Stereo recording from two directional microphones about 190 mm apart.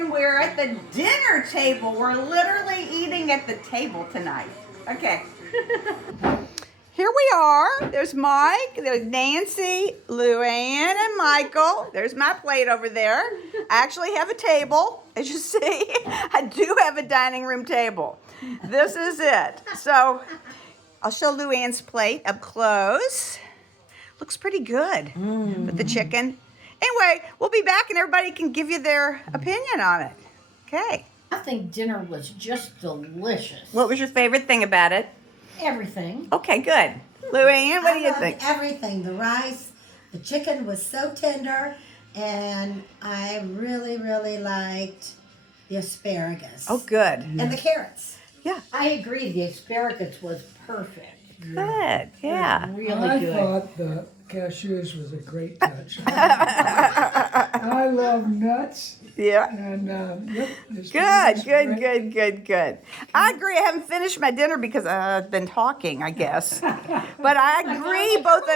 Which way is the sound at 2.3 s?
25° left (ahead or behind).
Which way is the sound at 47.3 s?
15° left (ahead or behind).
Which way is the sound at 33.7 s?
10° right (ahead or behind).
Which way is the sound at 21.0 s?
15° left (ahead or behind).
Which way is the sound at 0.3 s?
25° left (ahead or behind).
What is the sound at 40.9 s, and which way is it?
Speech, 15° left (ahead or behind).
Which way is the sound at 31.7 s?
10° left (ahead or behind).